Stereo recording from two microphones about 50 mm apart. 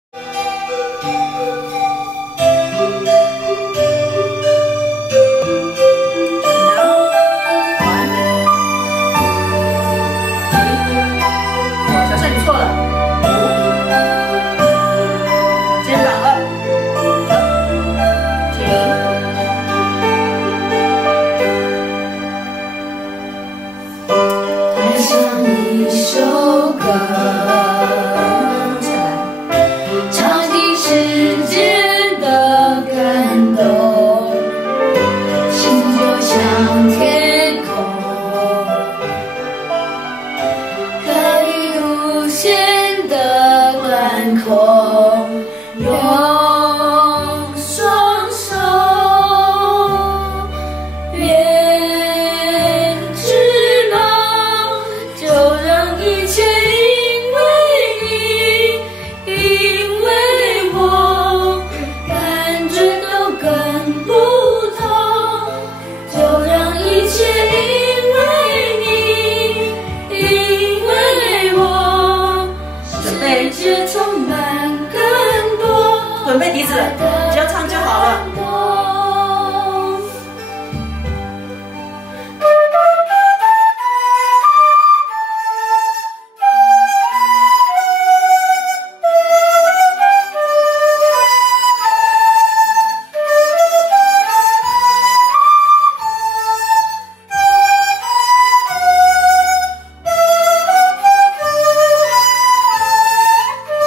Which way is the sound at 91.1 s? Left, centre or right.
Centre.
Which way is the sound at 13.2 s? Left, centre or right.
Right.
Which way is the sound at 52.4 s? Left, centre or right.
Right.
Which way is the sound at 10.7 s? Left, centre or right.
Right.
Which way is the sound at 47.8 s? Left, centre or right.
Right.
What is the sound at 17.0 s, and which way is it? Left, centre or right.
Music, right.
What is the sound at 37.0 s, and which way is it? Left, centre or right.
Music, centre.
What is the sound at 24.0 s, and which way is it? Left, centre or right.
Music, right.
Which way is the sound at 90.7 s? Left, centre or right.
Right.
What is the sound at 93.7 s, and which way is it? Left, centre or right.
Music, centre.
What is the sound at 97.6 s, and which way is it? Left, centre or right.
Music, centre.